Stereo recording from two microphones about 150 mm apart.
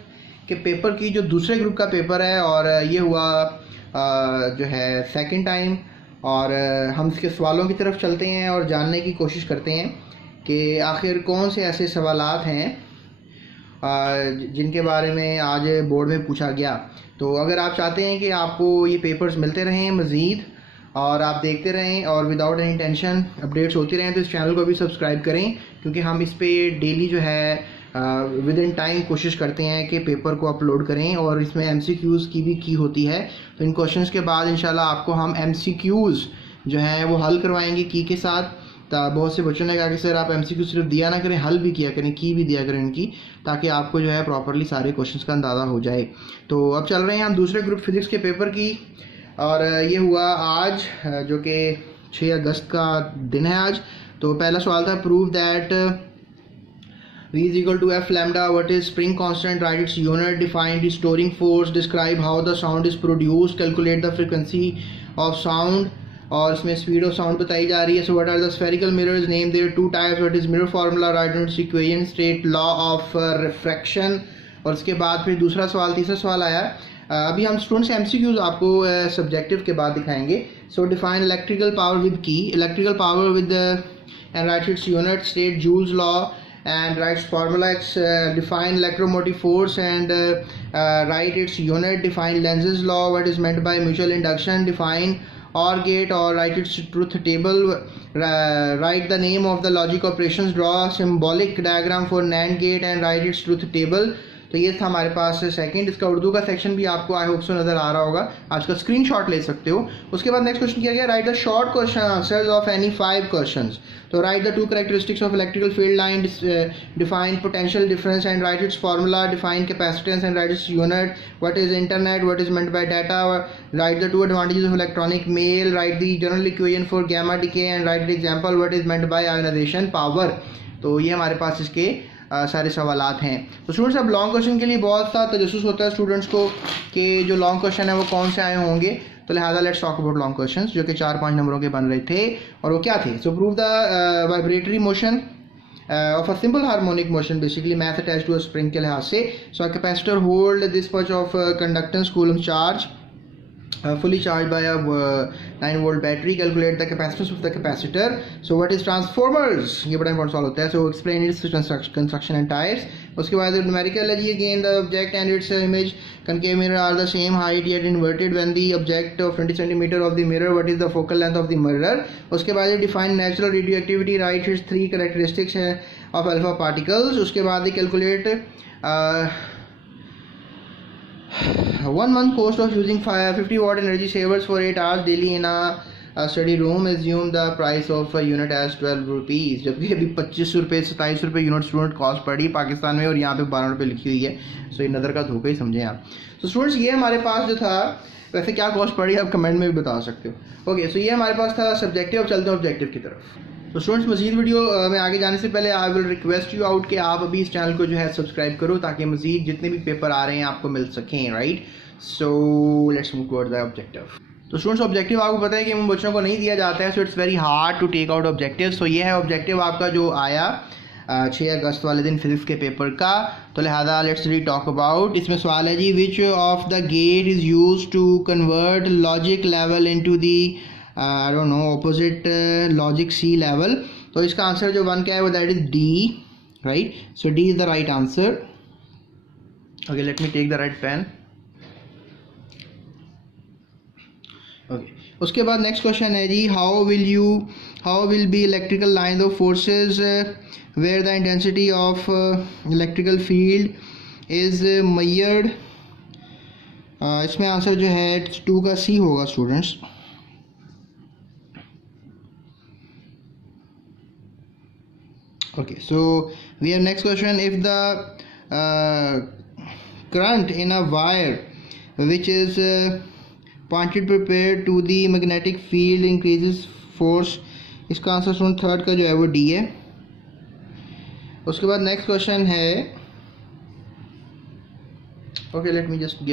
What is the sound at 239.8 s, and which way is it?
Speech, 25° left (ahead or behind).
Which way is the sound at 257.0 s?
55° left (ahead or behind).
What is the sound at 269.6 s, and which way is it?
Speech, 45° left (ahead or behind).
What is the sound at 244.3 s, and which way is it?
Speech, 35° left (ahead or behind).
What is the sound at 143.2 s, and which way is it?
Speech, 25° left (ahead or behind).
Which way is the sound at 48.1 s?
15° left (ahead or behind).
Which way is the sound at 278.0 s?
35° left (ahead or behind).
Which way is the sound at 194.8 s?
15° left (ahead or behind).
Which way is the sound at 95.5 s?
25° left (ahead or behind).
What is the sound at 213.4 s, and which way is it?
A man's voice, 20° left (ahead or behind).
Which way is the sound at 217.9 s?
10° right (ahead or behind).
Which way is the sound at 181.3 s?
30° left (ahead or behind).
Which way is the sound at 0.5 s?
20° left (ahead or behind).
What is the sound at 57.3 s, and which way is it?
Speech, 35° left (ahead or behind).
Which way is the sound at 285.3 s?
30° left (ahead or behind).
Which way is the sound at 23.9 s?
15° left (ahead or behind).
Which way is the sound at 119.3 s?
25° left (ahead or behind).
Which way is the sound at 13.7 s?
15° left (ahead or behind).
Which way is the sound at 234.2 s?
30° left (ahead or behind).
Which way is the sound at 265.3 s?
45° left (ahead or behind).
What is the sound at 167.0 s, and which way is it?
Speech, 30° left (ahead or behind).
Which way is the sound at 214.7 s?
25° left (ahead or behind).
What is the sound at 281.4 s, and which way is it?
Speech, 35° left (ahead or behind).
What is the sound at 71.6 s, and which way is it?
Speech, 35° left (ahead or behind).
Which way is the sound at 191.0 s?
15° left (ahead or behind).